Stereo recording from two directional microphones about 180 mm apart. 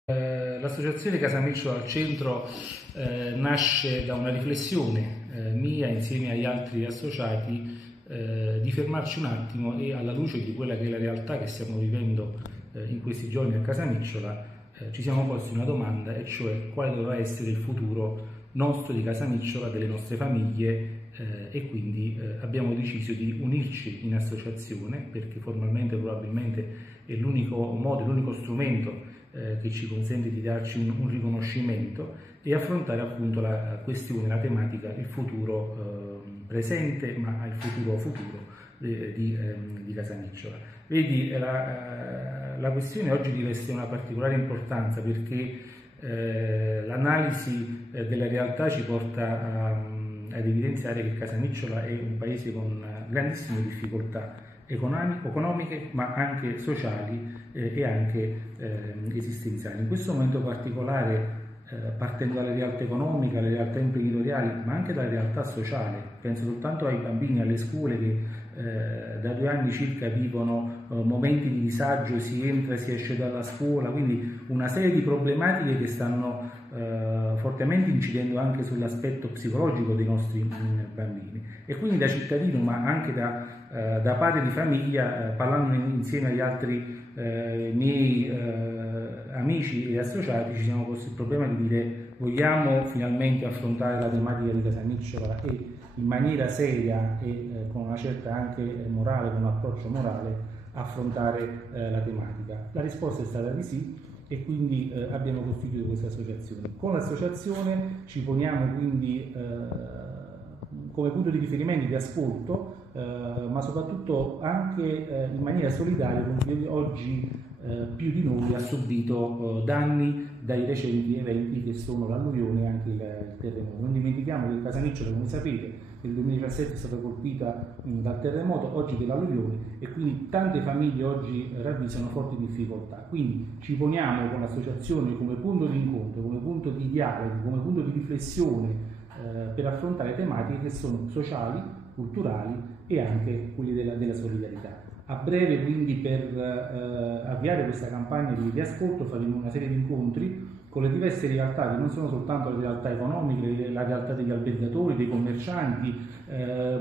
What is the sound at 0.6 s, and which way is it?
A man's voice, 15° left (ahead or behind).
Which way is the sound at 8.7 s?
Centre (ahead or behind).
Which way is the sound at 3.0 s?
Centre (ahead or behind).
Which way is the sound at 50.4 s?
15° right (ahead or behind).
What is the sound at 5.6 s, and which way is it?
A man's voice, 10° right (ahead or behind).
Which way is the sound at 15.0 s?
15° right (ahead or behind).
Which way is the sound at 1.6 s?
10° right (ahead or behind).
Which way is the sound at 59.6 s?
15° right (ahead or behind).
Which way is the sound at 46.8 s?
15° right (ahead or behind).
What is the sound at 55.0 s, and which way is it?
A man's voice, 10° right (ahead or behind).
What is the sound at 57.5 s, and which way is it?
A man's voice, 15° right (ahead or behind).